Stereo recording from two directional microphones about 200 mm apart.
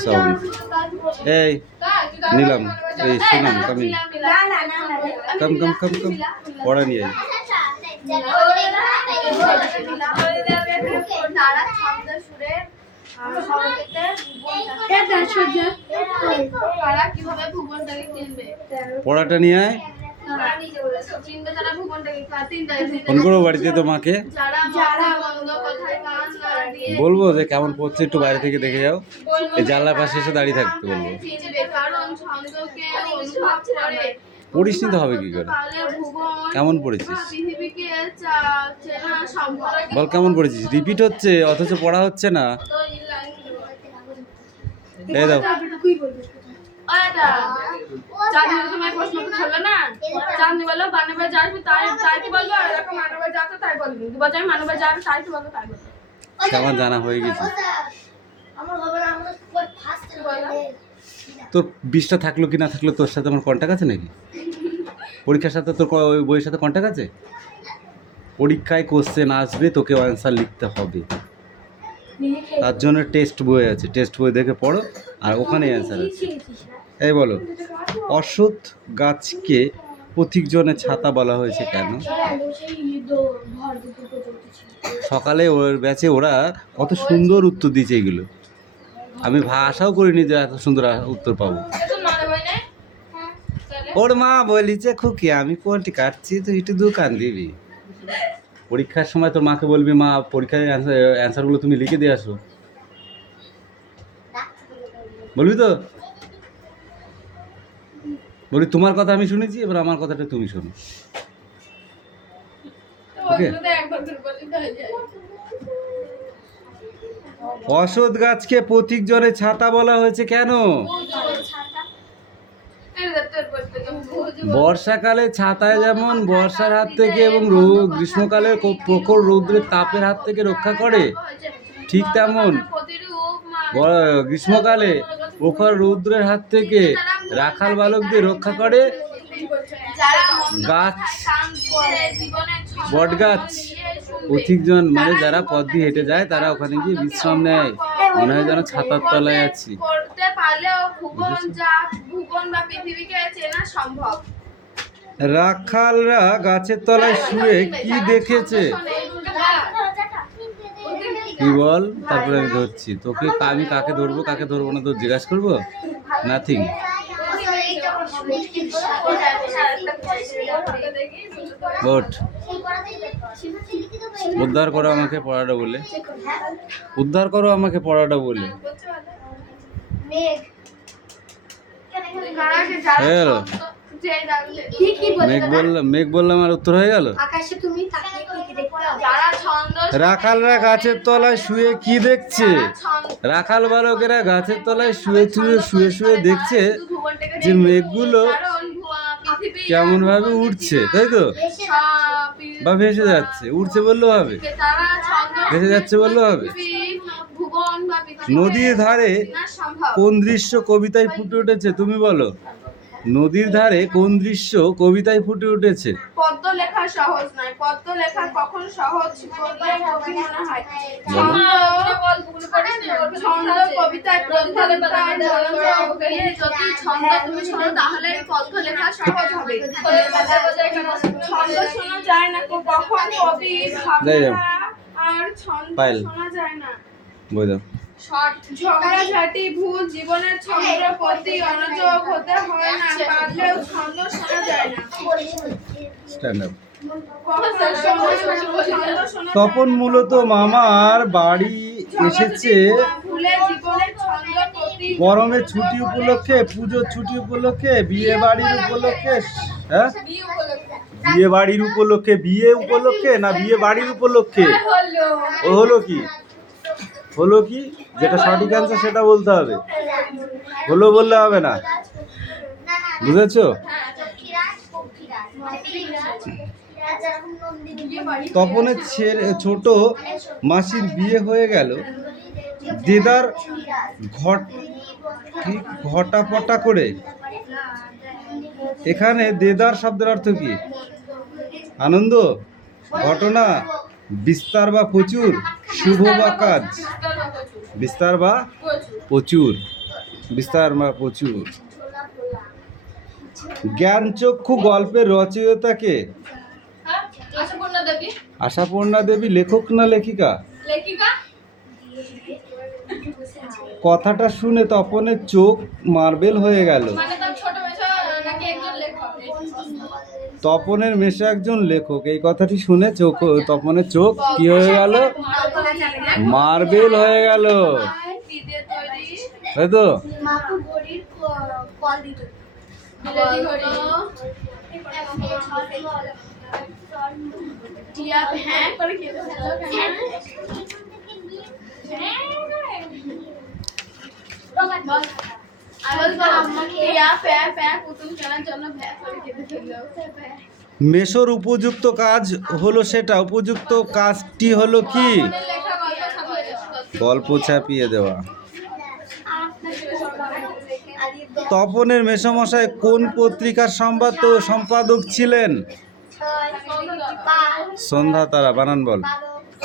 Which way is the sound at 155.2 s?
50° right (ahead or behind).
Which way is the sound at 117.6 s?
50° right (ahead or behind).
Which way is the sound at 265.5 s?
10° left (ahead or behind).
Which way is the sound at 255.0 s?
20° right (ahead or behind).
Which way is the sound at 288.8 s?
50° right (ahead or behind).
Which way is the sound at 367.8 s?
50° right (ahead or behind).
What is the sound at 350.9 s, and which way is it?
Speech, 55° right (ahead or behind).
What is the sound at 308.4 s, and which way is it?
A man's voice, 30° right (ahead or behind).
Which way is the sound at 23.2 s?
40° right (ahead or behind).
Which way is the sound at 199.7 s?
60° right (ahead or behind).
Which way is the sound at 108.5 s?
65° right (ahead or behind).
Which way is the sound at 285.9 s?
45° right (ahead or behind).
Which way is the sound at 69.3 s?
60° right (ahead or behind).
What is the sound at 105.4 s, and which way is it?
Speech, 65° right (ahead or behind).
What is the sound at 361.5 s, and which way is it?
Speech, 55° right (ahead or behind).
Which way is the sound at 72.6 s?
50° right (ahead or behind).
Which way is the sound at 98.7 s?
65° right (ahead or behind).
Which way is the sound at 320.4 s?
35° right (ahead or behind).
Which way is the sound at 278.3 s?
40° right (ahead or behind).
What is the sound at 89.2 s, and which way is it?
Speech, 60° right (ahead or behind).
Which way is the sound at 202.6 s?
60° right (ahead or behind).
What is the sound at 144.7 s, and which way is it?
Speech, 65° right (ahead or behind).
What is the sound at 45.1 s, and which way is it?
Speech, 55° right (ahead or behind).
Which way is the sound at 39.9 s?
50° right (ahead or behind).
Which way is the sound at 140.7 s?
65° right (ahead or behind).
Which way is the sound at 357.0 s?
55° right (ahead or behind).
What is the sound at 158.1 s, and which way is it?
Speech, 60° right (ahead or behind).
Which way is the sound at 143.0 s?
60° right (ahead or behind).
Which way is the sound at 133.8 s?
65° right (ahead or behind).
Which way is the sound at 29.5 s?
55° right (ahead or behind).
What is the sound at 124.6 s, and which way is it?
Speech, 65° right (ahead or behind).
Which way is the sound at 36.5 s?
50° right (ahead or behind).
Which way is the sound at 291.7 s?
45° right (ahead or behind).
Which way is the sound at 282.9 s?
45° right (ahead or behind).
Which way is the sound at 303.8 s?
35° right (ahead or behind).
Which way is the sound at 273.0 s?
25° right (ahead or behind).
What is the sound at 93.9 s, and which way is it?
Speech, 60° right (ahead or behind).